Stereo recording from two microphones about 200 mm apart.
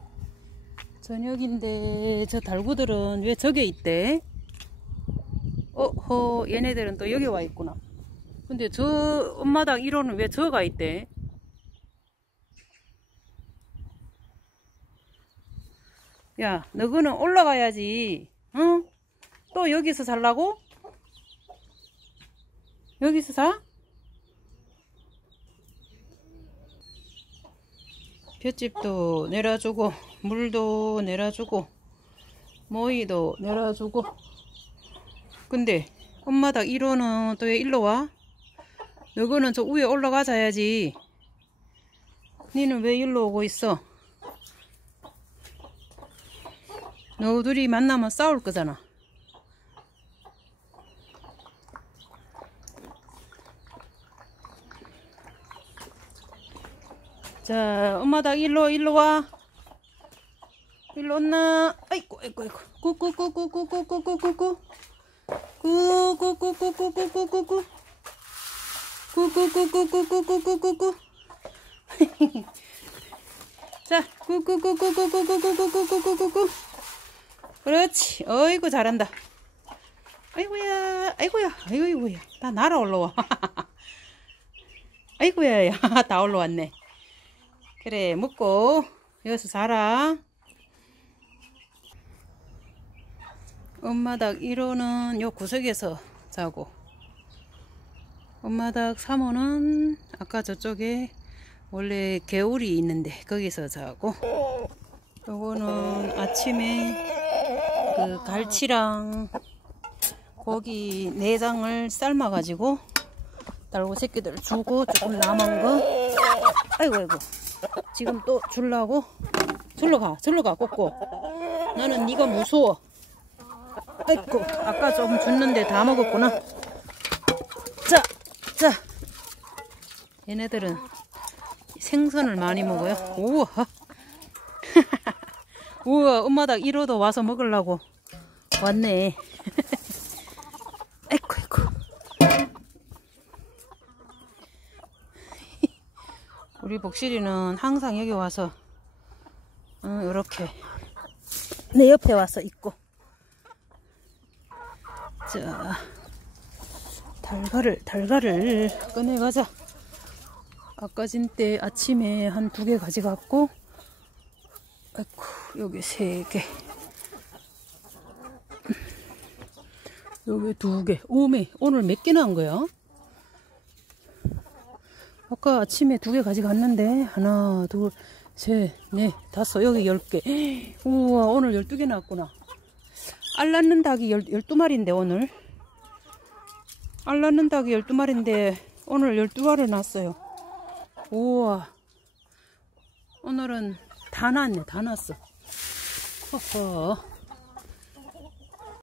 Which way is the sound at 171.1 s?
20° right (ahead or behind).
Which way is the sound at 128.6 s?
15° right (ahead or behind).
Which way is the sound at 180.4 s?
Centre (ahead or behind).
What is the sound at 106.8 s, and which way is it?
Chicken, 40° left (ahead or behind).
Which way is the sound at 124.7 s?
10° right (ahead or behind).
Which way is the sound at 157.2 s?
15° left (ahead or behind).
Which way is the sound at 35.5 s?
Centre (ahead or behind).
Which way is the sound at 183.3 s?
Centre (ahead or behind).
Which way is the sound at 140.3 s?
Centre (ahead or behind).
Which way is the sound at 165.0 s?
15° right (ahead or behind).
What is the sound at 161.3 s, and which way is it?
Speech, 10° right (ahead or behind).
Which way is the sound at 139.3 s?
5° right (ahead or behind).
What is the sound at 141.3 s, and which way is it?
Dog, 20° left (ahead or behind).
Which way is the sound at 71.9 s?
10° right (ahead or behind).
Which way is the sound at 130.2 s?
5° left (ahead or behind).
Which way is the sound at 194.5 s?
20° left (ahead or behind).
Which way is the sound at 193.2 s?
Centre (ahead or behind).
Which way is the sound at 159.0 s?
25° right (ahead or behind).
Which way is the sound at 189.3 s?
25° right (ahead or behind).